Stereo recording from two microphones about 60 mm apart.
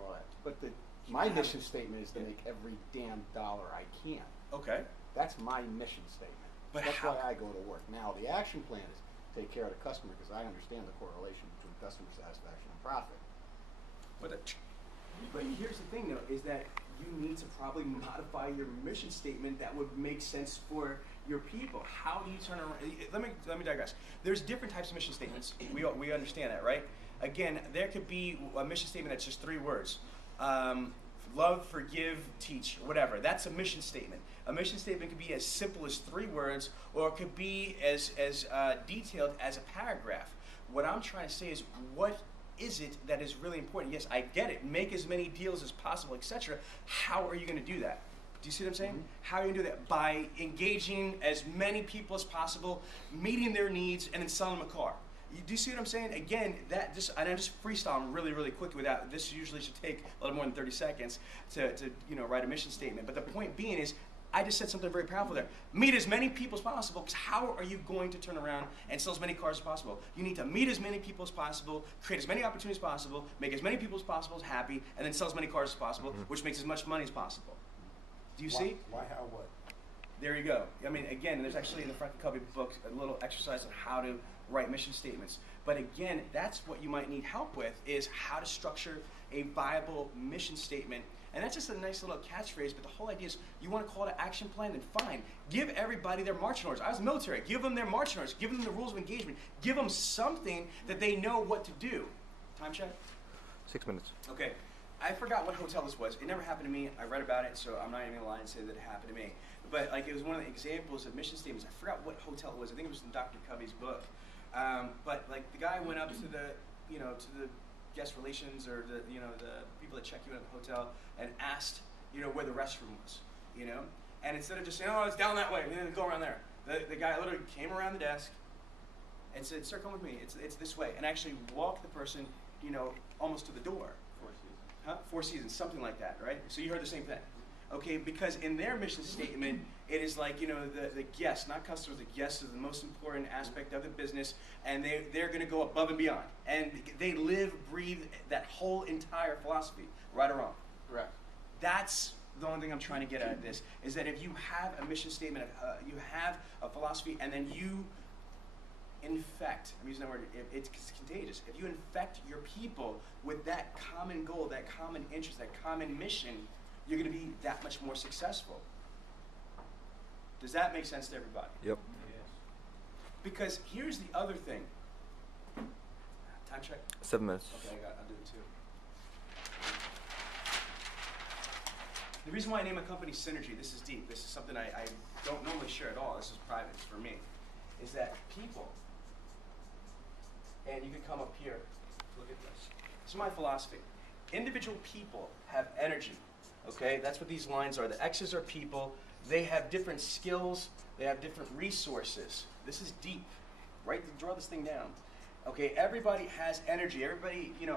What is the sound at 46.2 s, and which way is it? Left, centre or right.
A man's voice, centre.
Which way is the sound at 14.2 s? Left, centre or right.
Centre.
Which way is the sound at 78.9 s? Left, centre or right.
Left.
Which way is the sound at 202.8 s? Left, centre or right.
Centre.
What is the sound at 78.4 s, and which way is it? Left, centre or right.
Speech, centre.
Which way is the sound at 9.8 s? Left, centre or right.
Left.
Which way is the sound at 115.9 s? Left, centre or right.
Centre.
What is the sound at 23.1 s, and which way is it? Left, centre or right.
A man's voice, centre.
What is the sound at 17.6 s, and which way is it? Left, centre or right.
Speech, right.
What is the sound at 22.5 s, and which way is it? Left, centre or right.
Speech, centre.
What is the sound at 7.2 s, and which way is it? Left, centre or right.
Speech, left.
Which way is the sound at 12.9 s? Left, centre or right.
Left.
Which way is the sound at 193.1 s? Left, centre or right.
Centre.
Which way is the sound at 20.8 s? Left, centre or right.
Right.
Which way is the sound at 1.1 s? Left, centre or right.
Left.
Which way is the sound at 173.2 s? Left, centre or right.
Centre.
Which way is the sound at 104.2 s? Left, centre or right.
Centre.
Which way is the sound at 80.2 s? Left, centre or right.
Right.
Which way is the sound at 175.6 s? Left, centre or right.
Right.